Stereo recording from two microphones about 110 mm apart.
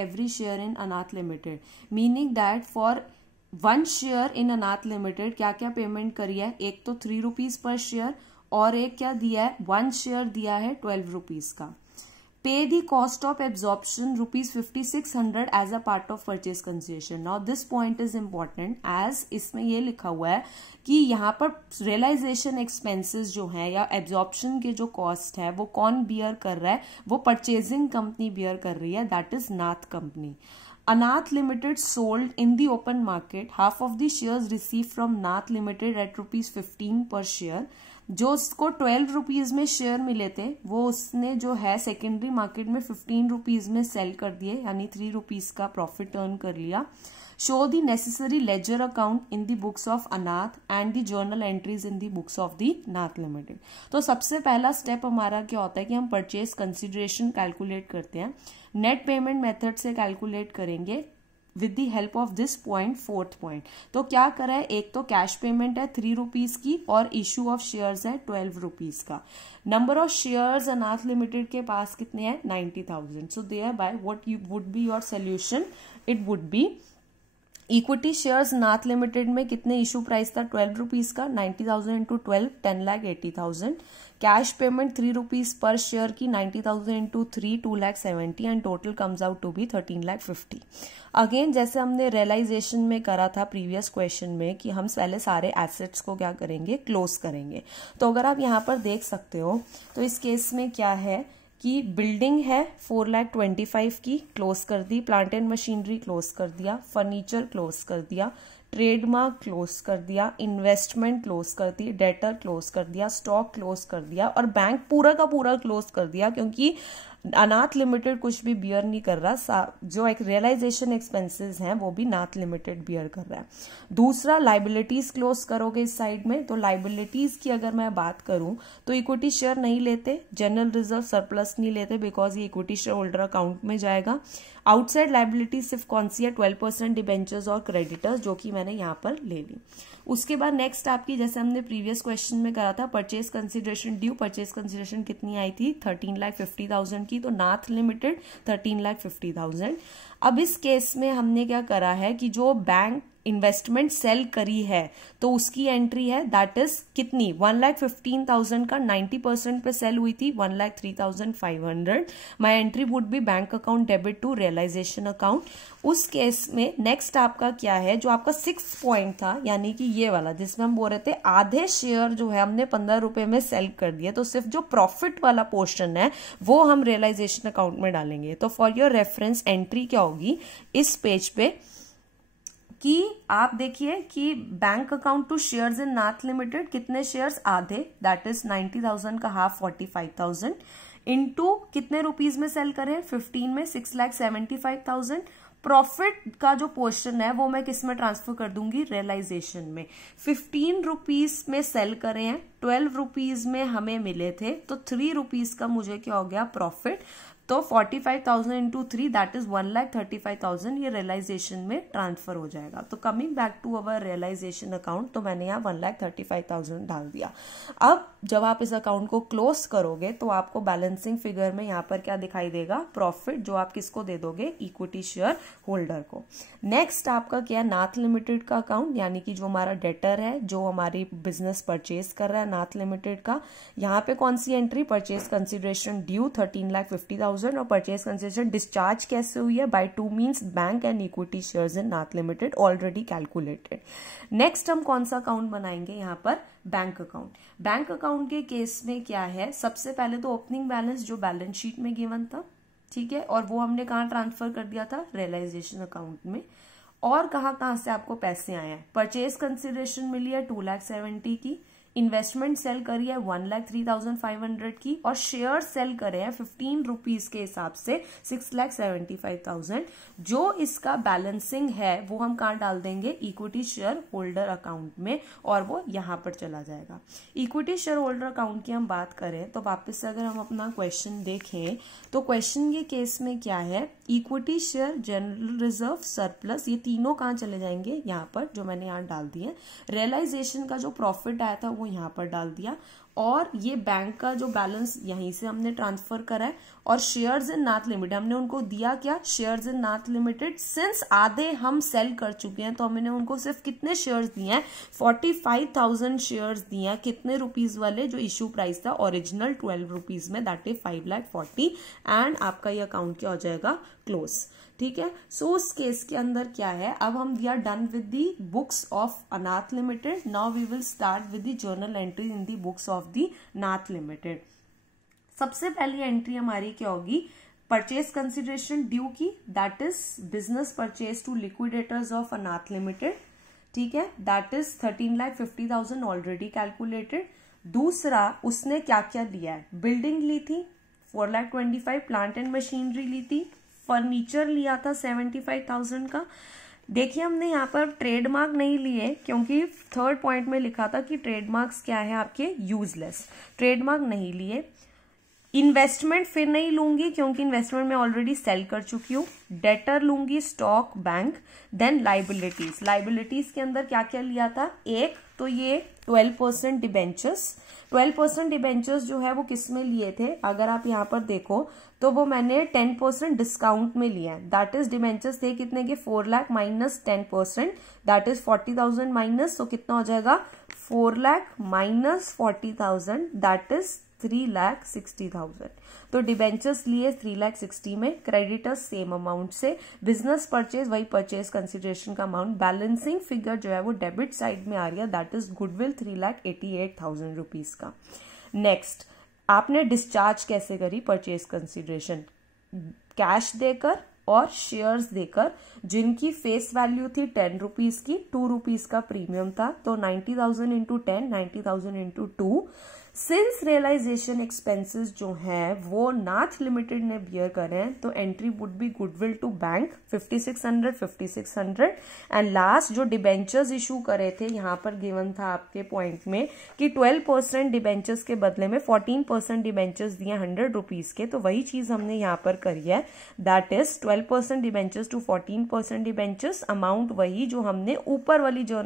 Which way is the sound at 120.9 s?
40° right (ahead or behind).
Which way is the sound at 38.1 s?
35° right (ahead or behind).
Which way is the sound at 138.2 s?
40° right (ahead or behind).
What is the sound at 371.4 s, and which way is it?
Speech, 25° right (ahead or behind).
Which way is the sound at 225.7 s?
25° right (ahead or behind).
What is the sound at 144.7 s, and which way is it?
Speech, 75° right (ahead or behind).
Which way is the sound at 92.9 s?
55° right (ahead or behind).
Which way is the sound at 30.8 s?
40° right (ahead or behind).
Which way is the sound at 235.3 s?
40° right (ahead or behind).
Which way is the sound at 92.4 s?
40° right (ahead or behind).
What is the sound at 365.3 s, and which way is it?
Speech, 20° right (ahead or behind).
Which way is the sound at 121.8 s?
50° right (ahead or behind).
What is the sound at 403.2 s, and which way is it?
A woman's voice, 40° right (ahead or behind).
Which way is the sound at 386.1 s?
20° right (ahead or behind).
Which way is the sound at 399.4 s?
30° right (ahead or behind).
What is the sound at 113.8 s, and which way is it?
A woman's voice, 55° right (ahead or behind).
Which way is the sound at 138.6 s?
45° right (ahead or behind).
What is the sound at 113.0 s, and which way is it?
Speech, 35° right (ahead or behind).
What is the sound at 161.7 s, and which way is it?
Speech, 90° right.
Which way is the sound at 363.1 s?
10° left (ahead or behind).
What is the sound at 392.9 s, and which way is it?
Speech, 20° right (ahead or behind).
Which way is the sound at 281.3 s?
50° right (ahead or behind).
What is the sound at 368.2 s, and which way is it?
A woman's voice, 40° right (ahead or behind).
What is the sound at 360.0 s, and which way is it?
Speech, centre (ahead or behind).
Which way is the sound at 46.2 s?
55° right (ahead or behind).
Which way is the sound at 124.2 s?
50° right (ahead or behind).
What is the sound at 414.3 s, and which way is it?
Speech, 35° right (ahead or behind).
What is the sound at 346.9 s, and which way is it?
Speech, 10° right (ahead or behind).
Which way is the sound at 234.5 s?
45° right (ahead or behind).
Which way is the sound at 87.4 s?
50° right (ahead or behind).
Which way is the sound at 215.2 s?
25° right (ahead or behind).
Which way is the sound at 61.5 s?
40° right (ahead or behind).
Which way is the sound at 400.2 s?
35° right (ahead or behind).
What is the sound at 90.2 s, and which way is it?
Speech, 50° right (ahead or behind).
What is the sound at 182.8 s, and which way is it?
Speech, 20° right (ahead or behind).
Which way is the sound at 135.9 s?
85° right.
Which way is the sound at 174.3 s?
40° right (ahead or behind).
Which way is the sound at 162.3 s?
65° right (ahead or behind).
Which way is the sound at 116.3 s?
50° right (ahead or behind).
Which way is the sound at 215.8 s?
40° right (ahead or behind).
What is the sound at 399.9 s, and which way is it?
A woman's voice, 15° right (ahead or behind).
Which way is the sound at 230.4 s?
35° right (ahead or behind).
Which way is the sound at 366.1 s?
70° right (ahead or behind).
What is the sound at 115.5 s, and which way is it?
Speech, 60° right (ahead or behind).